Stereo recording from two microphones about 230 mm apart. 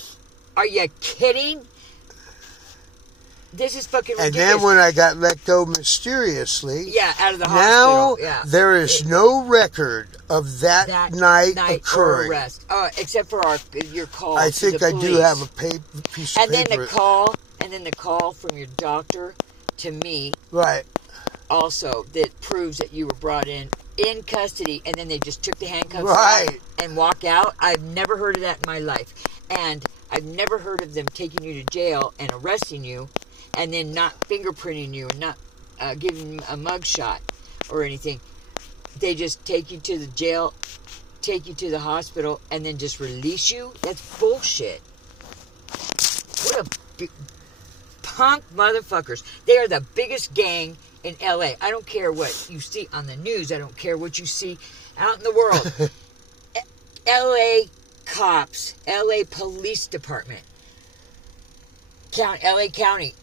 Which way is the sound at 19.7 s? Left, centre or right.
Centre.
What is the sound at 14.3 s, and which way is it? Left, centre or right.
Speech, centre.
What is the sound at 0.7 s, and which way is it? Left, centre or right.
A man's voice, left.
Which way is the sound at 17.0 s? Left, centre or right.
Left.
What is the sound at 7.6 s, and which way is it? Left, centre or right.
Speech, centre.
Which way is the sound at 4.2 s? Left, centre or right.
Centre.